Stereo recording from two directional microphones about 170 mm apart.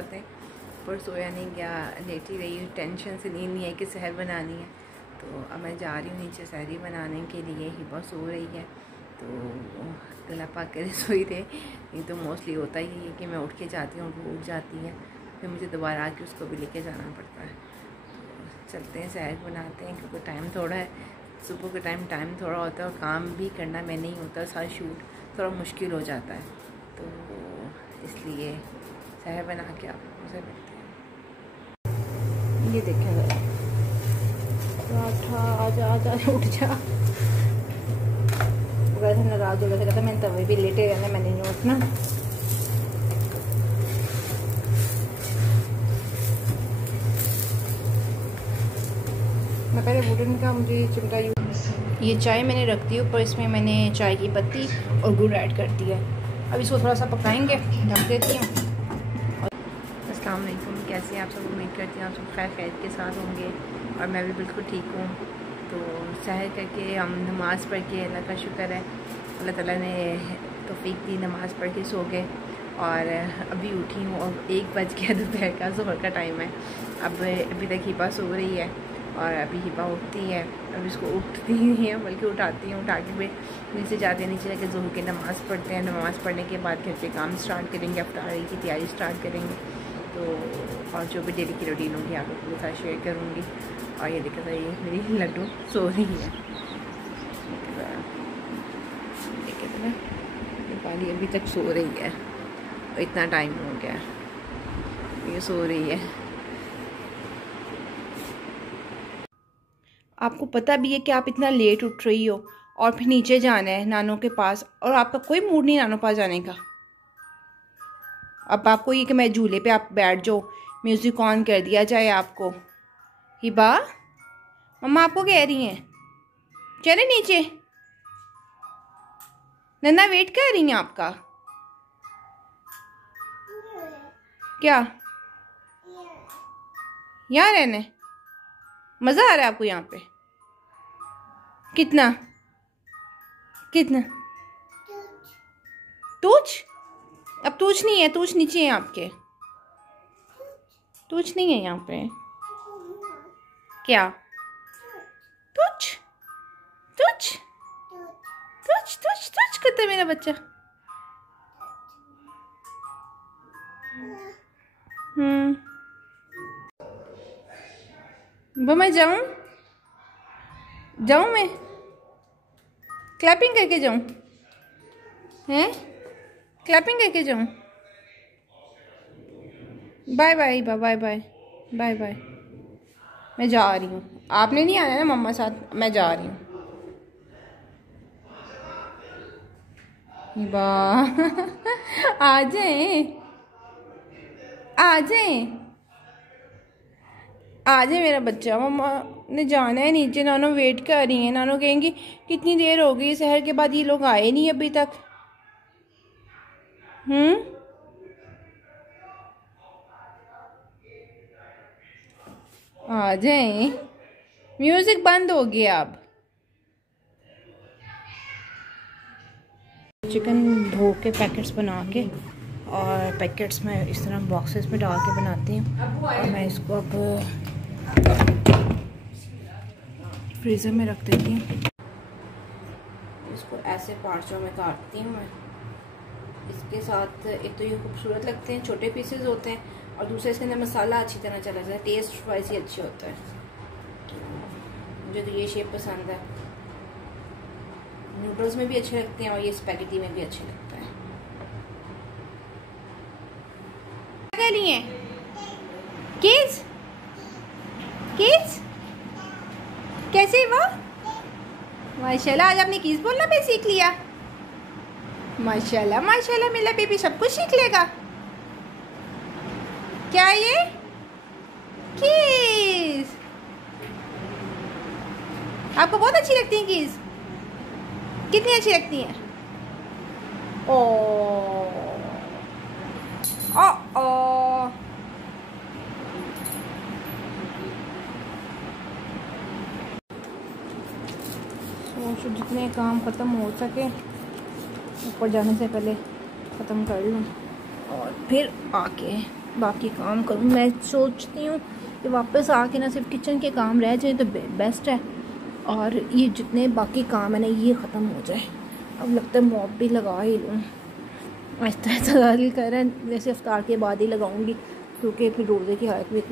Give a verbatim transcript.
पर सोया नहीं गया, लेटी रही, टेंशन से नींद नहीं है कि सहर बनानी है। तो अब मैं जा रही हूँ नीचे सहरी बनाने के लिए। हिबा सो रही है तो अल्लाह पाक करे सोई रहे, नहीं तो मोस्टली होता ही है कि मैं उठ के जाती हूँ, वो उठ जाती है, फिर मुझे दोबारा आके उसको भी लेके जाना पड़ता है। तो चलते हैं सहर बनाते हैं, क्योंकि टाइम थोड़ा है, सुबह के टाइम टाइम थोड़ा होता है और काम भी करना मैं नहीं होता, सारा शूट थोड़ा मुश्किल हो जाता है, तो इसलिए सहर बना के आप उसे मिलते हैं। ये देखें आजा आजा उठ जा, वैसे नाराज हो गया, कहता मैंने तवे भी लेटे रहना, मैं नहीं उठना। मैं पहले वुडन का मुझे चिमटा यूज, ये चाय मैंने रख दी ऊपर, इसमें मैंने चाय की पत्ती और गुड़ ऐड कर दिया। अब इसको थोड़ा सा पकाएंगे, ढक देती हूँ। अस्सलाम वालेकुम, कैसे हैं आप सब? उम्मीद करती हैं आप सब खैर खैर के साथ होंगे और मैं भी बिल्कुल ठीक हूँ। तो सहर करके हम नमाज़ पढ़ के, अल्लाह का शुक्र है, अल्लाह ताला ने तौफीक दी, नमाज़ पढ़ के सो गए और अभी उठी हूँ और एक बज गया दोपहर का, ज़ोहर का टाइम है। अब अभी तक हिबा सो रही है और अभी हिबा उठती है, अब इसको उठती नहीं है बल्कि उठाती हूँ, उठा के फिर नीचे जाते हैं, नीचे जाके ज़ोहर की नमाज़ पढ़ते हैं। नमाज़ पढ़ने के बाद घर के काम स्टार्ट करेंगे, अफ्तारी की तैयारी स्टार्ट करेंगे। तो और जो भी डेली की रूटीन होगी आप लोगों के साथ शेयर करूँगी। और ये देखा था, ये मेरी लड्डू सो रही है, देखे थे ना, नेपाली अभी तक सो रही है, और इतना टाइम हो गया, ये सो रही है। आपको पता भी है कि आप इतना लेट उठ रही हो और फिर नीचे जाना है नानों के पास, और आपका कोई मूड नहीं नानों पास जाने का। अब आपको ये कि मैं झूले पे आप बैठ जाओ, म्यूज़िक ऑन कर दिया जाए आपको। हिबा मम्मा आपको कह रही हैं चले नीचे, नन्ना वेट कर रही हैं आपका। क्या यहाँ रहने मज़ा आ रहा है आपको यहाँ पे? कितना कितना तूच? अब तूच नहीं है, तूच नीचे है आपके, तूच नहीं है यहाँ पे। क्या तुच तुच तुच तुच तुच करता है मेरा बच्चा। हम्म वो मैं जाऊं जाऊं मैं क्लैपिंग करके जाऊँ हैं? क्लैपिंग करके जाऊँ? Bye bye bye bye bye bye. मैं जा रही हूँ, आपने नहीं आना ना मम्मा साथ, मैं जा रही हूँ। वाह आ जाए आ जाए आ जाए मेरा बच्चा। मम्मा ने जाना है नीचे, नानो वेट कर रही है। नानो कहेंगी कितनी देर हो गई, शहर के बाद ये लोग आए नहीं अभी तक। हम्म आ जाए। म्यूजिक बंद हो गया अब। चिकन धो के पैकेट्स बना के और पैकेट्स में इस तरह बॉक्सेस में डाल के बनाती हूँ और मैं इसको अब फ्रीज़र में रख देती हूँ। इसको ऐसे पार्चों में काटती हूँ मैं। इसके साथ एक तो ये खूबसूरत लगते हैं, छोटे पीसेस होते हैं, और दूसरे इसके अंदर मसाला अच्छी तरह चला जाता है, टेस्ट वाइज ही अच्छे होता है। मुझे तो ये शेप पसंद है। नूडल्स में भी अच्छे लगते हैं और ये स्पैगेटी में भी अच्छे लगता है। क्या कर रही हैं? किस किस कैसे वो? माशाल्लाह आज आपने किस बोलना भी सीख लिया। माशाल्लाह माशाल्लाह मेरा बेबी सब कुछ सीख लेगा। क्या ये किस आपको बहुत अच्छी लगती है? किस कितनी अच्छी लगती हैं? ओ ओ ओ सोचो जितने काम ख़त्म हो सके ऊपर जाने से पहले ख़त्म कर लूँ और फिर आके बाकी काम करूँ। मैं सोचती हूँ कि वापस आके ना सिर्फ किचन के काम रह जाए तो बेस्ट है, और ये जितने बाकी काम है ना ये ख़त्म हो जाए। अब लगता है मॉप भी लगा ही लूँ। आहिस्ता आहिस्ता कर रहे हैं, वैसे इफ्तार के बाद ही लगाऊंगी क्योंकि फिर रोज़े की हालत में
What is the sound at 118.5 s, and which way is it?
A woman's voice, centre (ahead or behind).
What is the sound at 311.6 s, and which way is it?
A woman's voice, 5° left (ahead or behind).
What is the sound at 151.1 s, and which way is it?
Speech, centre (ahead or behind).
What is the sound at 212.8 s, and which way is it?
A woman's voice, 25° left (ahead or behind).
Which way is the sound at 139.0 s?
Centre (ahead or behind).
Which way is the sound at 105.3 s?
5° left (ahead or behind).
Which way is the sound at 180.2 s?
20° left (ahead or behind).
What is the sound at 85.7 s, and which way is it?
Speech, 5° left (ahead or behind).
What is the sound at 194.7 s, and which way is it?
A woman's voice, 25° left (ahead or behind).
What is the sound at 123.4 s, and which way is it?
A woman's voice, centre (ahead or behind).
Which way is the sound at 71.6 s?
5° left (ahead or behind).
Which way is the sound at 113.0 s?
Centre (ahead or behind).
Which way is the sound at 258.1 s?
5° right (ahead or behind).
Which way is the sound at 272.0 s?
5° right (ahead or behind).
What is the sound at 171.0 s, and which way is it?
A woman's voice, 20° left (ahead or behind).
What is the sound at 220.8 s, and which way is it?
Speech, centre (ahead or behind).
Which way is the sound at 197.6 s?
25° left (ahead or behind).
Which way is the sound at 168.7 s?
25° left (ahead or behind).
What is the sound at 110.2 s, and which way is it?
A woman's voice, centre (ahead or behind).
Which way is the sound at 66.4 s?
5° left (ahead or behind).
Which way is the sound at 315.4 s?
15° right (ahead or behind).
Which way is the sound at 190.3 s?
20° left (ahead or behind).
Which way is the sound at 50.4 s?
15° right (ahead or behind).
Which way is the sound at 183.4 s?
15° left (ahead or behind).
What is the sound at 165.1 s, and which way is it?
Music, centre (ahead or behind).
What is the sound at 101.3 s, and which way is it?
Speech, 45° left (ahead or behind).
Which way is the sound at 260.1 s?
5° right (ahead or behind).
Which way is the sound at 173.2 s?
20° left (ahead or behind).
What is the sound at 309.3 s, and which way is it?
A woman's voice, 15° right (ahead or behind).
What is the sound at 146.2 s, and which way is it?
Speech, centre (ahead or behind).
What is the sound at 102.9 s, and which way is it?
A woman's voice, centre (ahead or behind).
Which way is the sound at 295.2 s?
5° right (ahead or behind).